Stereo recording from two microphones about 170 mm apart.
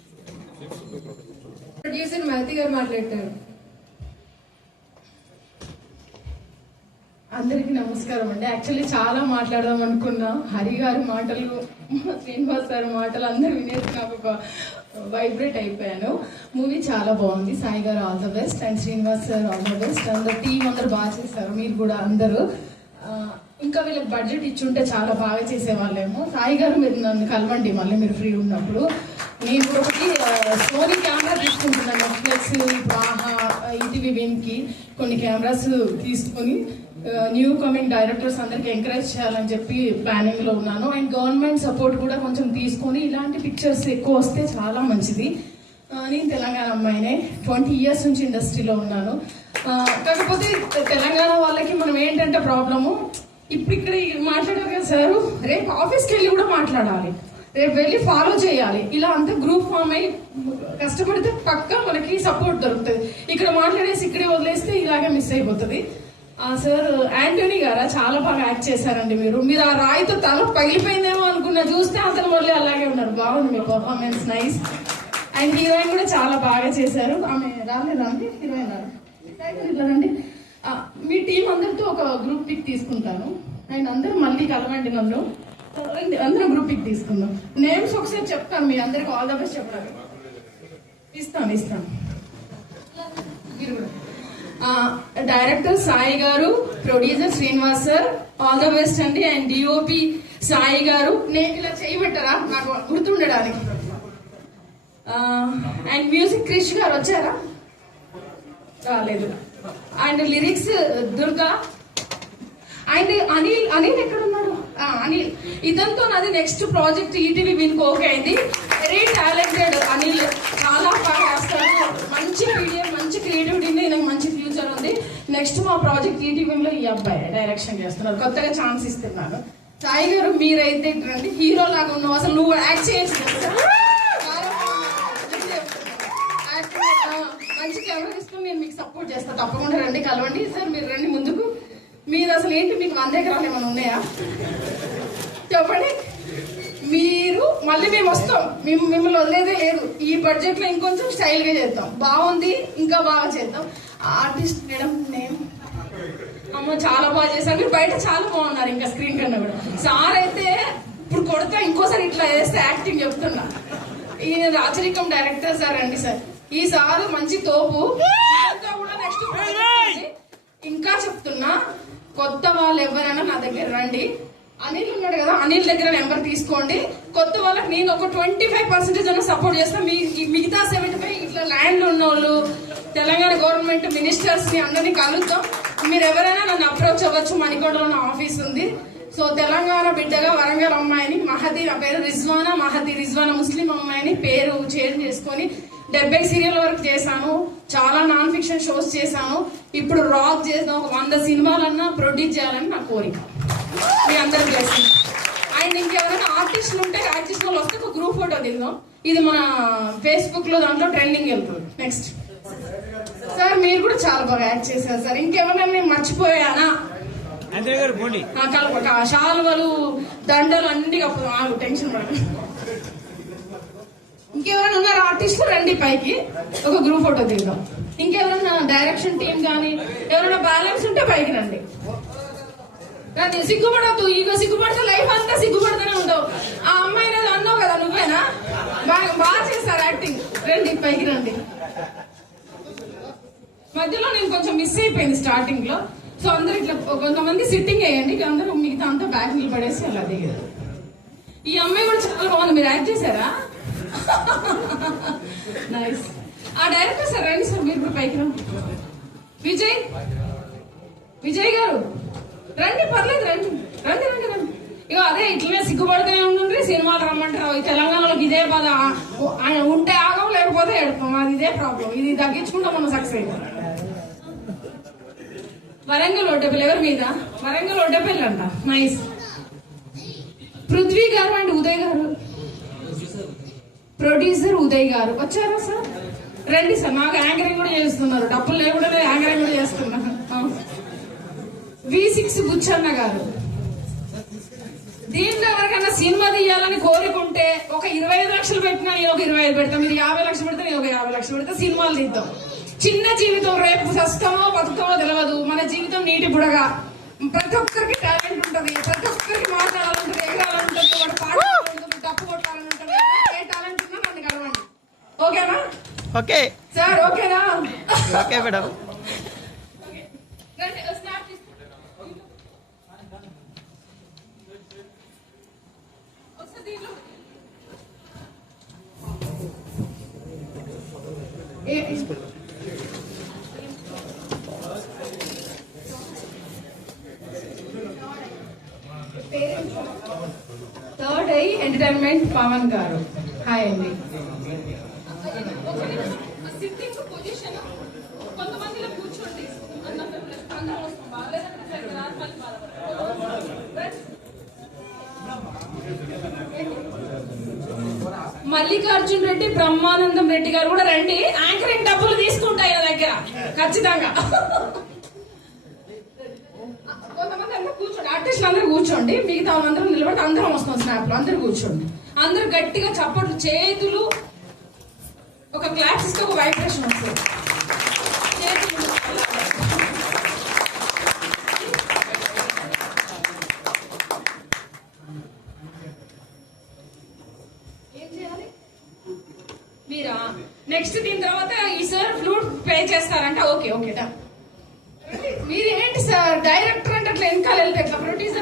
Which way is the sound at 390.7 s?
70° right (ahead or behind).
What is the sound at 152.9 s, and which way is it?
A woman's voice, 70° right (ahead or behind).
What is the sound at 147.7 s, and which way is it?
A woman's voice, 70° right (ahead or behind).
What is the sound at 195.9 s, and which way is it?
A woman's voice, 70° right (ahead or behind).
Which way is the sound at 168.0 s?
40° right (ahead or behind).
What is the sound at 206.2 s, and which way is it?
Speech, 45° right (ahead or behind).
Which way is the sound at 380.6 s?
60° right (ahead or behind).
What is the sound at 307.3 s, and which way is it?
Speech, 90° right.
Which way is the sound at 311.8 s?
65° right (ahead or behind).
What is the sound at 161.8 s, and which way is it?
A woman's voice, 70° right (ahead or behind).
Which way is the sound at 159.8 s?
70° right (ahead or behind).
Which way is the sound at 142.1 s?
70° right (ahead or behind).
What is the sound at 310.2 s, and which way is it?
A woman's voice, 60° right (ahead or behind).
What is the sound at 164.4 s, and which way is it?
A woman's voice, 70° right (ahead or behind).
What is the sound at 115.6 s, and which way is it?
A woman's voice, 65° right (ahead or behind).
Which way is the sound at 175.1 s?
70° right (ahead or behind).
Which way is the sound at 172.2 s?
70° right (ahead or behind).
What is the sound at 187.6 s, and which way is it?
A woman's voice, 70° right (ahead or behind).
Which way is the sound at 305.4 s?
60° right (ahead or behind).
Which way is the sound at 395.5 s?
70° right (ahead or behind).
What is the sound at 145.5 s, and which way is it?
Speech, 70° right (ahead or behind).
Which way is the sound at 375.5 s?
70° right (ahead or behind).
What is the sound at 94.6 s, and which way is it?
A woman's voice, 65° right (ahead or behind).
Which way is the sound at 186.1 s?
70° right (ahead or behind).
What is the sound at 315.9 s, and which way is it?
Speech, centre (ahead or behind).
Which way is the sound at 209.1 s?
75° right (ahead or behind).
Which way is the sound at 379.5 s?
70° right (ahead or behind).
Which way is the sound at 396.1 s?
70° right (ahead or behind).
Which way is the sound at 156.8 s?
70° right (ahead or behind).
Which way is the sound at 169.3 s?
35° right (ahead or behind).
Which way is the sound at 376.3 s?
55° right (ahead or behind).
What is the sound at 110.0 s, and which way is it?
A woman's voice, 70° right (ahead or behind).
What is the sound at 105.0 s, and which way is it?
A woman's voice, 70° right (ahead or behind).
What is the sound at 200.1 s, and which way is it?
A woman's voice, 70° right (ahead or behind).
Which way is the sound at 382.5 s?
55° right (ahead or behind).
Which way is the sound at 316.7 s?
60° right (ahead or behind).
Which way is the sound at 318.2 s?
Centre (ahead or behind).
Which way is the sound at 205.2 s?
60° right (ahead or behind).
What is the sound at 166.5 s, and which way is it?
A woman's voice, 70° right (ahead or behind).